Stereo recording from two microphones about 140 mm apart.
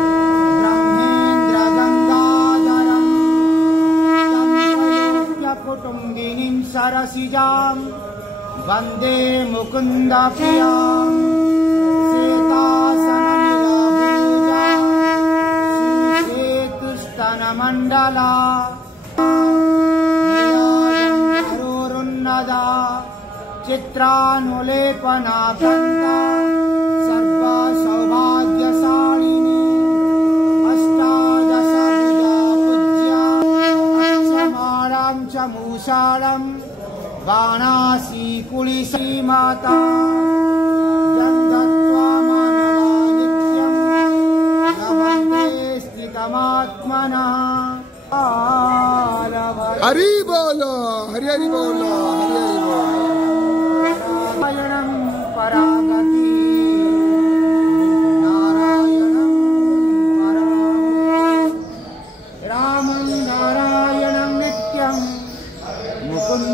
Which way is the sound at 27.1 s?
25° left (ahead or behind).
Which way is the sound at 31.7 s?
5° left (ahead or behind).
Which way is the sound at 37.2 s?
30° left (ahead or behind).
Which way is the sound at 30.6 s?
25° left (ahead or behind).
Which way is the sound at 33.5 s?
25° right (ahead or behind).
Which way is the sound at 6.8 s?
30° left (ahead or behind).